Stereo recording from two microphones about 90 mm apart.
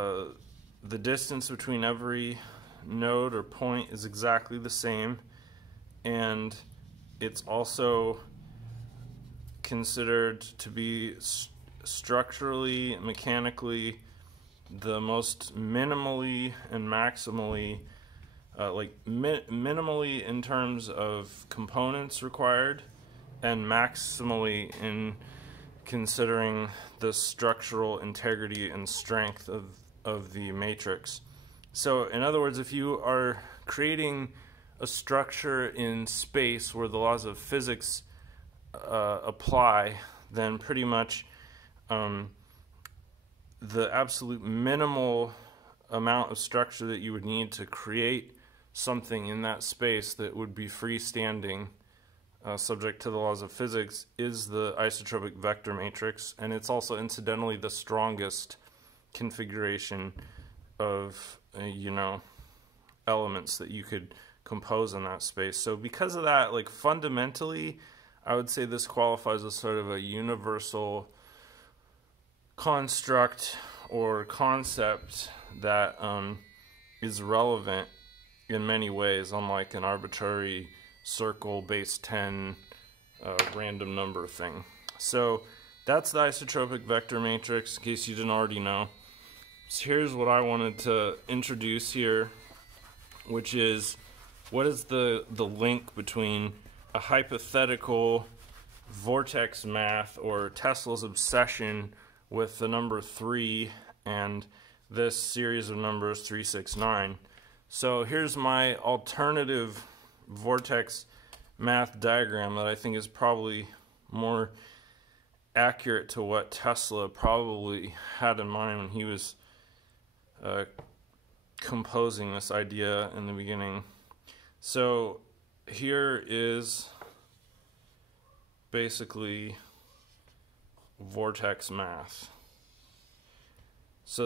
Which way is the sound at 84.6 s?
40° right (ahead or behind).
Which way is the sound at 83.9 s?
70° right (ahead or behind).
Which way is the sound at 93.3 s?
90° right.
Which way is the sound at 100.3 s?
60° right (ahead or behind).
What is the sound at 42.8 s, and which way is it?
Tick, 35° right (ahead or behind).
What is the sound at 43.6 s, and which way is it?
Speech, 40° right (ahead or behind).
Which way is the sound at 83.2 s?
90° right.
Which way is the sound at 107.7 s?
30° right (ahead or behind).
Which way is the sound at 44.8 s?
40° right (ahead or behind).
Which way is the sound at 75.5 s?
50° right (ahead or behind).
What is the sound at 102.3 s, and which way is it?
Speech, 50° right (ahead or behind).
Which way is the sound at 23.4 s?
45° right (ahead or behind).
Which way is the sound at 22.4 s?
60° right (ahead or behind).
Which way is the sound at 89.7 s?
90° right.